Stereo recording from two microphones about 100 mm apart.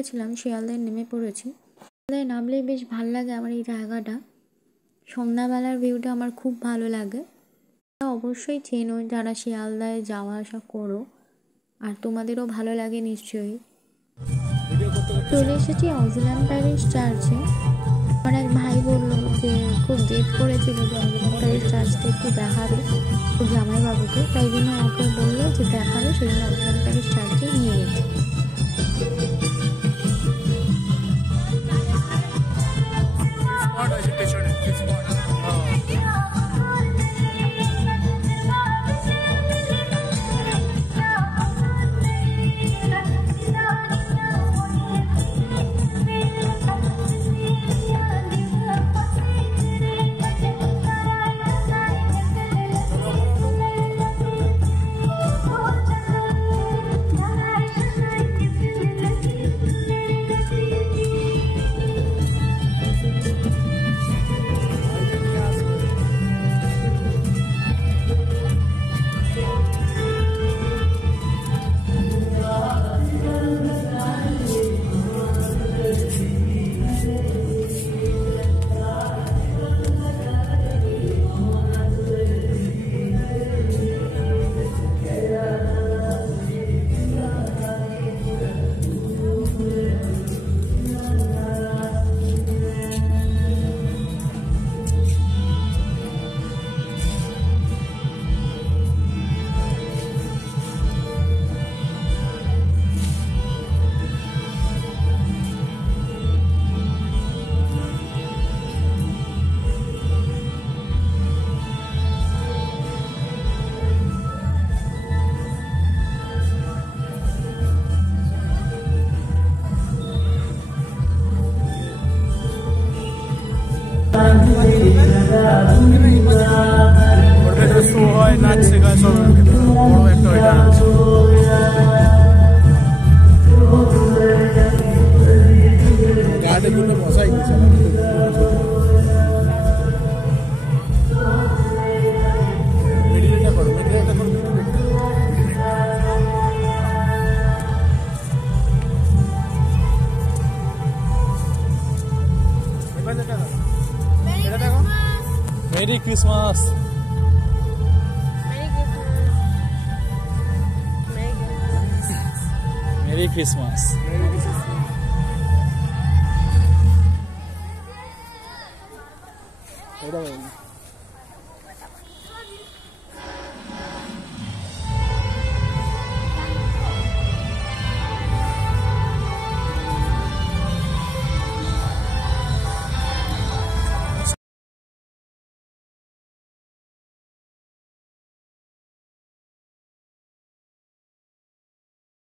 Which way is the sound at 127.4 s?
15° right (ahead or behind).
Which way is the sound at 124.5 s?
30° left (ahead or behind).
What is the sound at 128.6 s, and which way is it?
Music, 5° right (ahead or behind).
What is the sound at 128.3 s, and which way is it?
Music, 15° right (ahead or behind).